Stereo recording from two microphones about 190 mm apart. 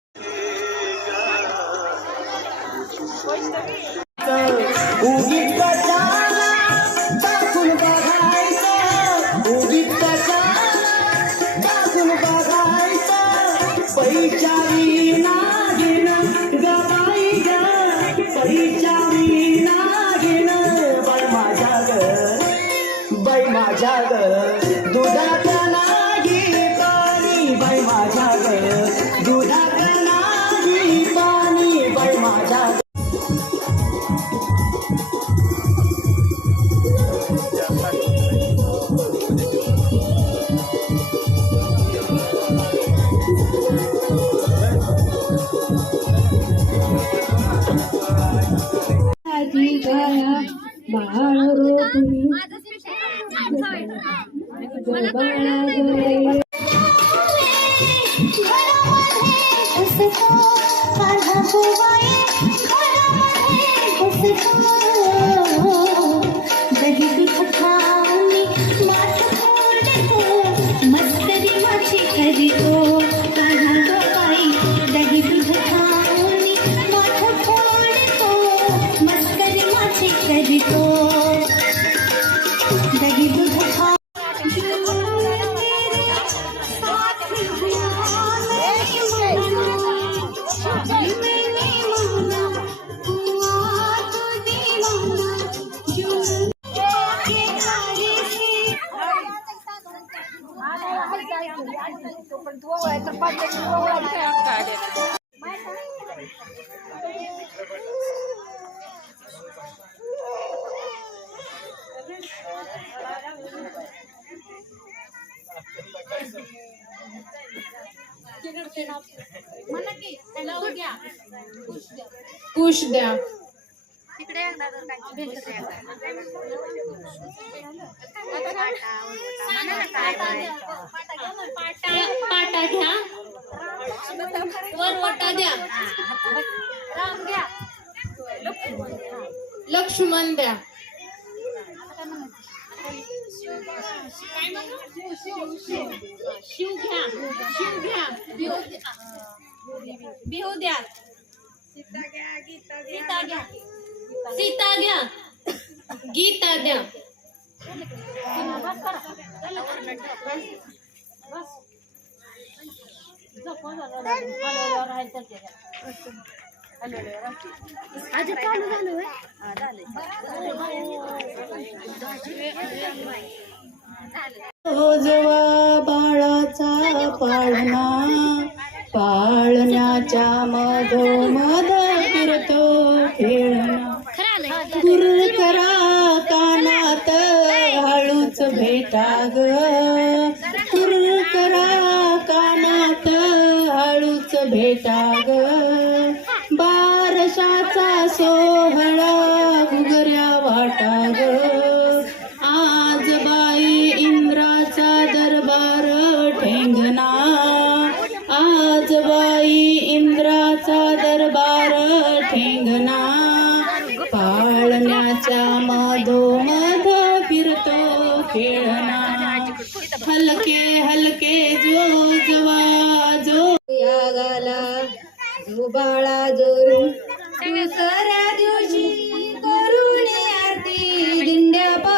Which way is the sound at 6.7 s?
15° left (ahead or behind).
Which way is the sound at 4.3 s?
10° left (ahead or behind).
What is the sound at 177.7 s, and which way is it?
Mantra, 20° left (ahead or behind).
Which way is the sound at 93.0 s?
20° right (ahead or behind).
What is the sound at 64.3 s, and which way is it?
Music, 15° left (ahead or behind).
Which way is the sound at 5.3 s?
10° right (ahead or behind).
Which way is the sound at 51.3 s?
50° right (ahead or behind).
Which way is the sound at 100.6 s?
15° right (ahead or behind).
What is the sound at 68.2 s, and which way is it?
Music, 25° left (ahead or behind).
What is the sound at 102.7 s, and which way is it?
Music, 15° right (ahead or behind).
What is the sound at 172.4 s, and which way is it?
Speech, 50° right (ahead or behind).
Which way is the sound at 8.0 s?
30° left (ahead or behind).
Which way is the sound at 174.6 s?
15° left (ahead or behind).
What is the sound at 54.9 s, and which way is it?
A child's voice, 45° right (ahead or behind).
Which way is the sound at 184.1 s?
45° right (ahead or behind).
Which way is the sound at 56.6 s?
25° left (ahead or behind).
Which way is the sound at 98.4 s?
15° right (ahead or behind).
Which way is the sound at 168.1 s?
60° right (ahead or behind).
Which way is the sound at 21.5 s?
25° left (ahead or behind).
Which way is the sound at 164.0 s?
5° left (ahead or behind).